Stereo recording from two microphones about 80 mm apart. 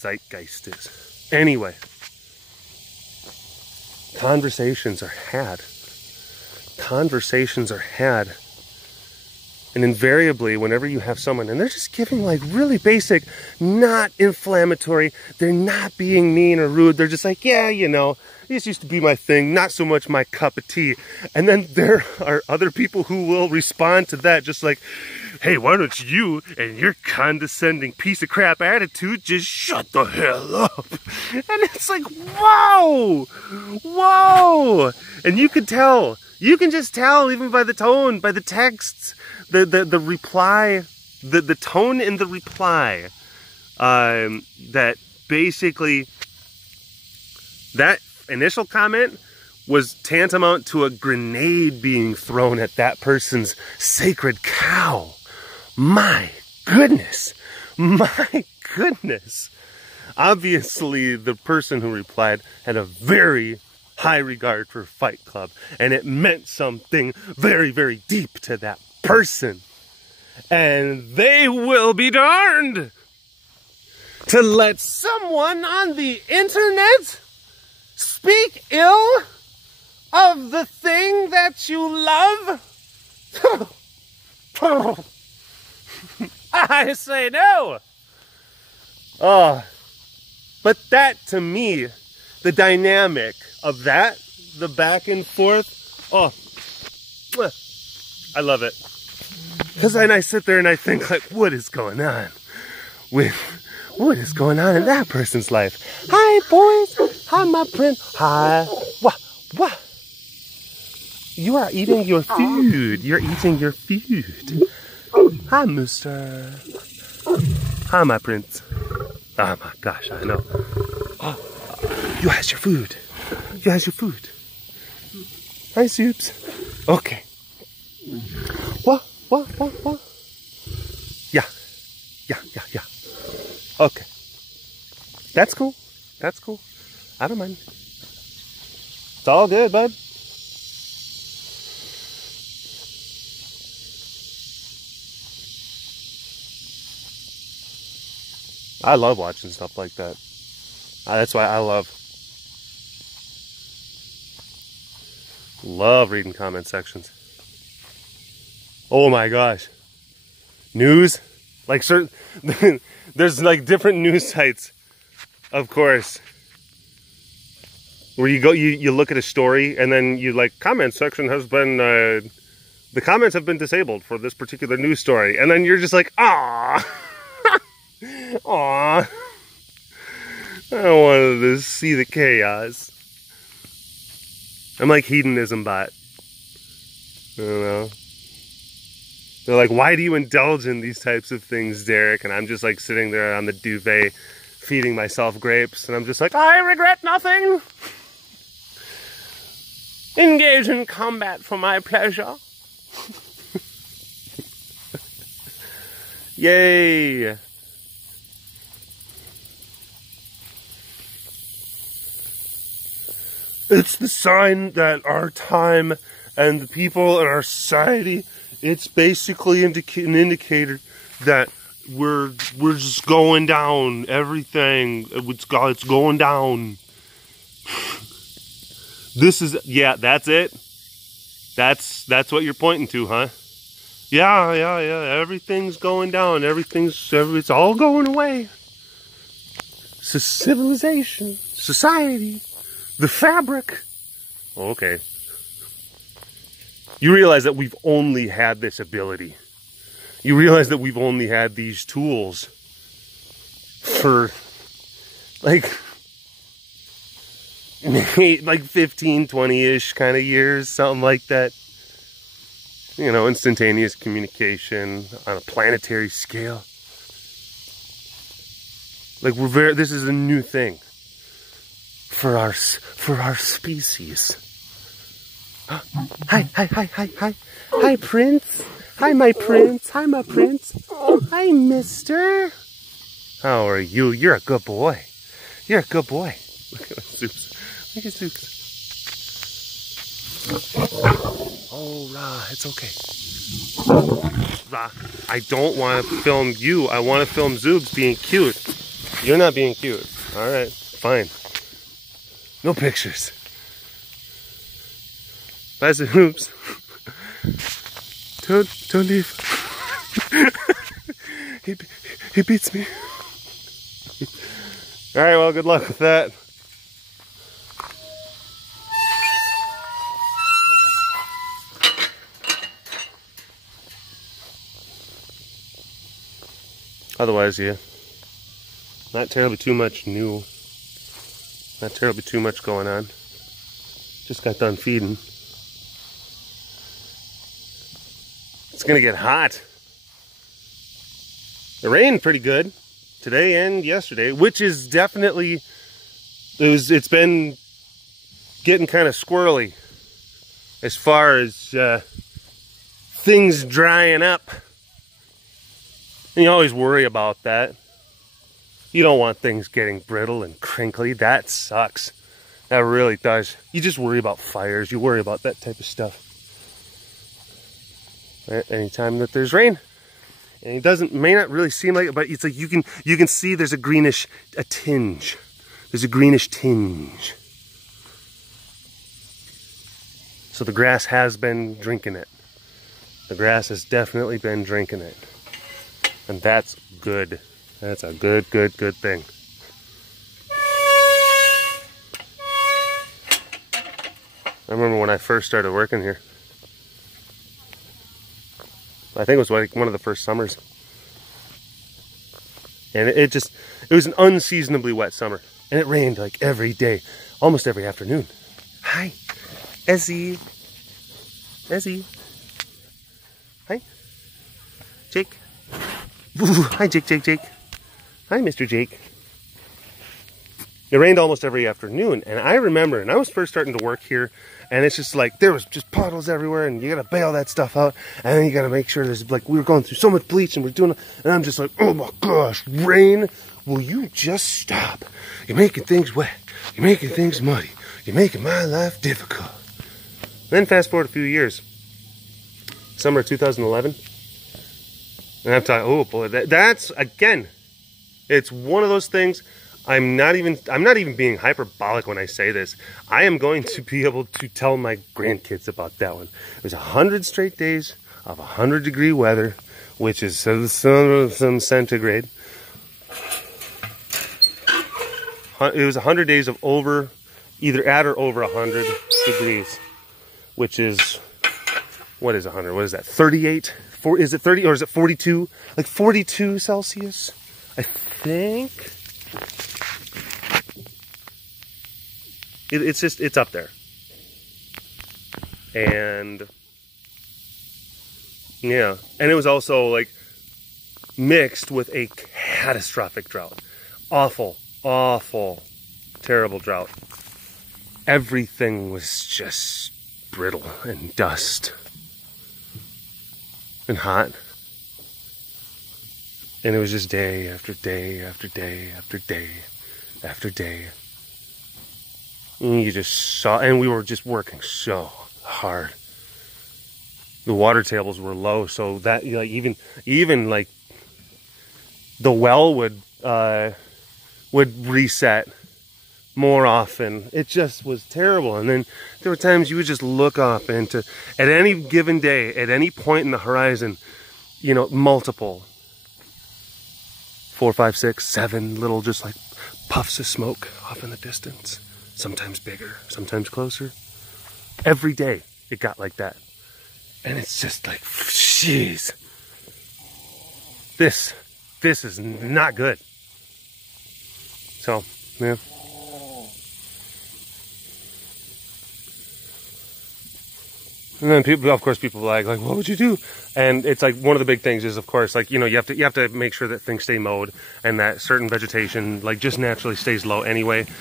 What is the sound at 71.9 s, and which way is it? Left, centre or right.
Speech, centre.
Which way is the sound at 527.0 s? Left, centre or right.
Right.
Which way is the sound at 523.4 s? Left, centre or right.
Right.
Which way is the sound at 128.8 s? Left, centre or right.
Right.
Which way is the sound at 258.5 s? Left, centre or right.
Right.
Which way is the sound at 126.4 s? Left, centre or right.
Centre.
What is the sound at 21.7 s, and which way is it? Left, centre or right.
Speech, right.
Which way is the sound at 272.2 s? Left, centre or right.
Right.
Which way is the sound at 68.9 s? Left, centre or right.
Right.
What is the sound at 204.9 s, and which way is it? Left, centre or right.
Hiss, right.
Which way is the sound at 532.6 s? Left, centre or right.
Right.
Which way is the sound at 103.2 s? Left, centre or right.
Centre.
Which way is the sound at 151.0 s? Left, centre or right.
Right.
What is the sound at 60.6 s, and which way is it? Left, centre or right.
Speech, right.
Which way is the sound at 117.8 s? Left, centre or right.
Centre.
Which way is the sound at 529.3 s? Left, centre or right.
Centre.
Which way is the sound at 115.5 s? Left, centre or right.
Right.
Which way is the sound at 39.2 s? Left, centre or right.
Right.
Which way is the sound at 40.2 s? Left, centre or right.
Centre.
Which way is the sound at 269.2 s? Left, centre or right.
Right.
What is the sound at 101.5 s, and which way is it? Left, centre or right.
Speech, centre.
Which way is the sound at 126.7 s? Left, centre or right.
Centre.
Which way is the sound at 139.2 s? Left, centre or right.
Right.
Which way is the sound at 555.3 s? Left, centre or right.
Right.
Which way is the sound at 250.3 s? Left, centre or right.
Right.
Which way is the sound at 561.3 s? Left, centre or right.
Right.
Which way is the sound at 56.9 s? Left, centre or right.
Right.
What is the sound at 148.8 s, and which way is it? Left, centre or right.
Speech, right.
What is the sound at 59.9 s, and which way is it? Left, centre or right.
Speech, right.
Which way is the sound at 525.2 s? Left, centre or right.
Right.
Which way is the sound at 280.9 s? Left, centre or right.
Right.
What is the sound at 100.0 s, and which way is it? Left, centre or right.
Speech, centre.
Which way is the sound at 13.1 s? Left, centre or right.
Centre.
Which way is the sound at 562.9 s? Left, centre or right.
Centre.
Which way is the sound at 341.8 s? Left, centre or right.
Right.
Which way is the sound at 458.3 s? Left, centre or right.
Right.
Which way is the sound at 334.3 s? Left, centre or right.
Right.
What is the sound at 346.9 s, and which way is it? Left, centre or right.
Speech, right.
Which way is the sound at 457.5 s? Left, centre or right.
Centre.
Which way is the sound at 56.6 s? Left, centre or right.
Right.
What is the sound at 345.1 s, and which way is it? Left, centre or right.
Speech, right.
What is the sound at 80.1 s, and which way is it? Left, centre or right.
Speech, centre.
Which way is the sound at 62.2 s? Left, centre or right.
Right.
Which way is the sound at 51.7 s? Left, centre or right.
Right.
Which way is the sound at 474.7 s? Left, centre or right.
Centre.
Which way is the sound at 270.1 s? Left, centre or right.
Right.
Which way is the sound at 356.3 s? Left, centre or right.
Right.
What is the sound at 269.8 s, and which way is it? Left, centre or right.
Speech, centre.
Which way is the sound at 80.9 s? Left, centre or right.
Right.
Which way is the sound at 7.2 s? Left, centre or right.
Right.